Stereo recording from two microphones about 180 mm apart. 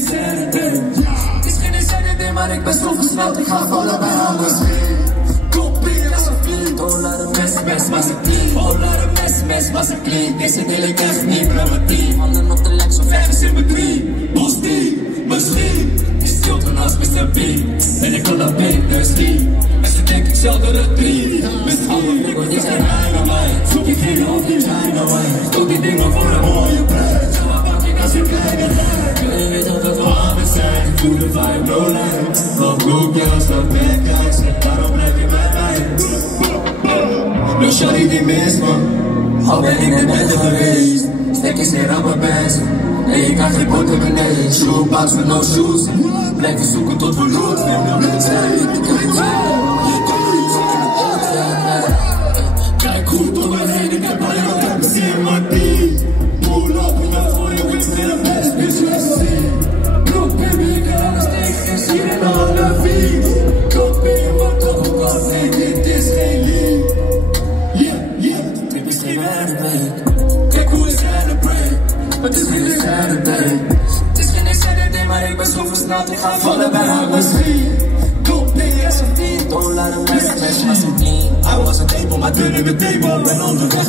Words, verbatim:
Is geen insanity, maar ik ben zo versneld, ik ga vallen bij alles. Kopie als een vriend, oh laat een mes, mes, maar ze clean. Oh laat een mes, mes, maar ze clean. Deze deel ik echt niet, blauwe team. Handen op de lek, zo ergens in mijn knie. Bos die, misschien. Je stilte naast mister B. En ik kan dat beter zien. En ze denk ik zelden de drie. Met alle frikkels die zijn dynamite. Zoek ik geen hoofd die dynamite. Doe die dingen voor een mooie prijs. Zo pak ik als een kleine rijk. Je weet dat het wapen zijn. Ik voel de vibe, no line. Love good girls, love bad guys. En daarom blijf je bij mij. Nu shawty die mis me. Al ben ik net beter geweest. Stek is geen rapper bezig. Nee, ik kan geen botten beneden. Shoebox met no shoes. Blijven zoeken tot we rood vinden. Zij, ik kan niet zijn. Je kan niet zijn. Kijk goed om me heen. Ik heb al jouw tempo in mijn team. Pull up en dan voor je wins in de best business scene. Look baby, ik kan alles tegen. Is hier in alle vies. Kopie, maar toch ook al nee, dit is geen lief. Yeah, yeah, dit is geen werkweek. Kijk hoe is celebrate. Het is geen Saturday. Het is geen Saturday, maar ik ben zo versneld, ik ga vallen bij haar misschien. Kopie als een vriend, oh laat een mes, mes, maar ze clean. I was a table, maar turn in the table, ben onderweg.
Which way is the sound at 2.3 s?
25° right (ahead or behind).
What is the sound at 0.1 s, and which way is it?
Music, 40° right (ahead or behind).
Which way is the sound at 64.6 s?
50° right (ahead or behind).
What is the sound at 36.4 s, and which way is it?
Music, 40° right (ahead or behind).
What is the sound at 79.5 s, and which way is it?
Music, 40° right (ahead or behind).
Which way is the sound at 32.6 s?
45° right (ahead or behind).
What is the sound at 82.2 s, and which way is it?
Music, 40° right (ahead or behind).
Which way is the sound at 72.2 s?
30° right (ahead or behind).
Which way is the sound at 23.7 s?
45° right (ahead or behind).